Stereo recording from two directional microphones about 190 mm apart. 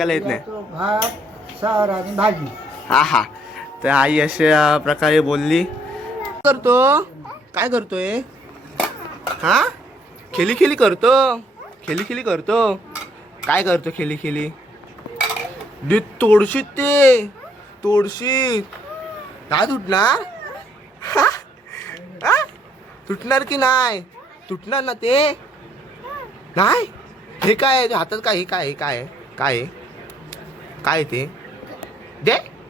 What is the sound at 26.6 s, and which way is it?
Speech, 25° left (ahead or behind).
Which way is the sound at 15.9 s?
10° left (ahead or behind).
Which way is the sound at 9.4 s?
Centre (ahead or behind).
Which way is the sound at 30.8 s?
20° left (ahead or behind).